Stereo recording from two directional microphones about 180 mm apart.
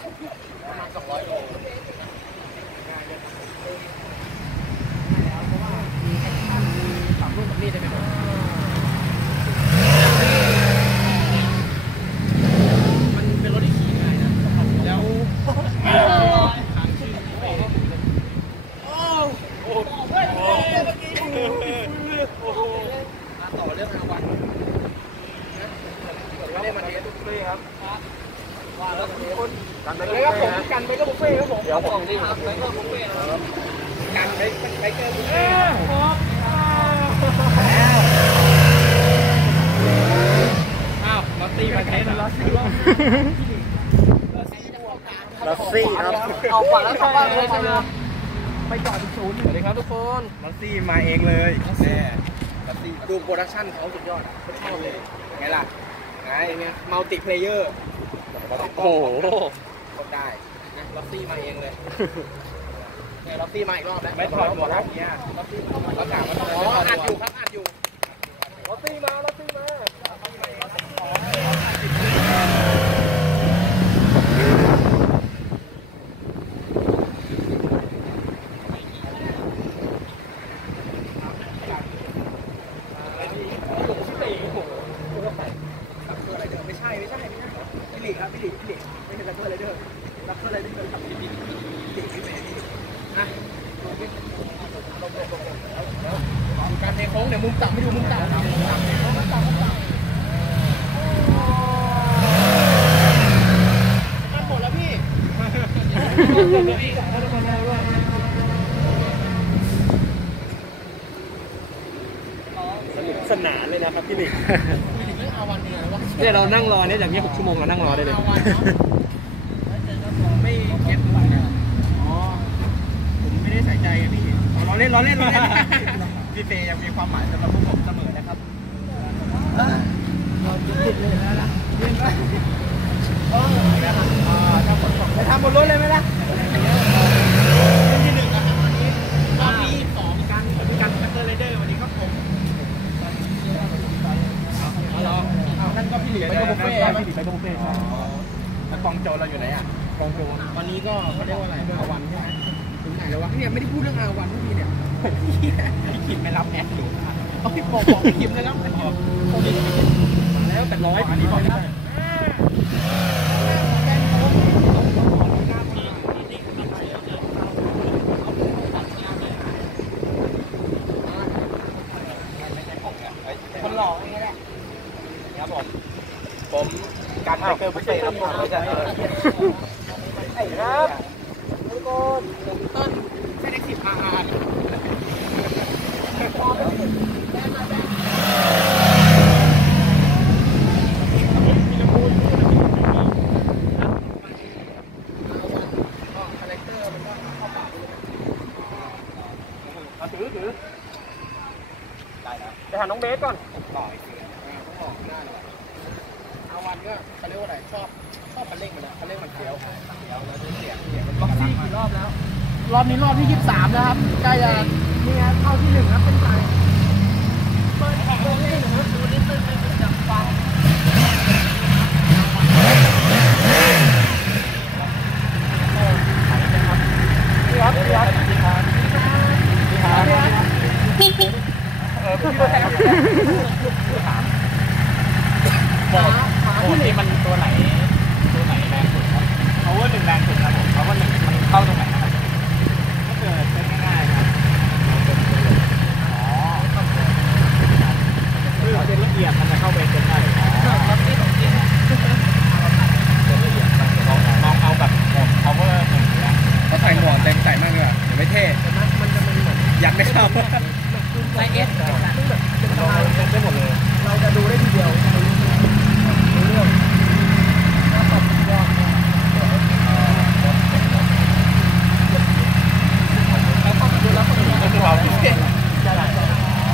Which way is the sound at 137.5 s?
15° left (ahead or behind).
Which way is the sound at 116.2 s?
55° right (ahead or behind).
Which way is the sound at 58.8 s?
60° right (ahead or behind).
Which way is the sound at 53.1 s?
65° right (ahead or behind).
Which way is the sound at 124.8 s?
55° right (ahead or behind).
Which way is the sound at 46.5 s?
15° right (ahead or behind).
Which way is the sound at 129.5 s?
65° right (ahead or behind).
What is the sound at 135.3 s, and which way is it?
Speech, 45° right (ahead or behind).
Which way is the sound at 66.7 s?
55° right (ahead or behind).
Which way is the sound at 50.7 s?
60° right (ahead or behind).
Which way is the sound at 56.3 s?
55° right (ahead or behind).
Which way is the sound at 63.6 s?
60° right (ahead or behind).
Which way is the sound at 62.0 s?
15° right (ahead or behind).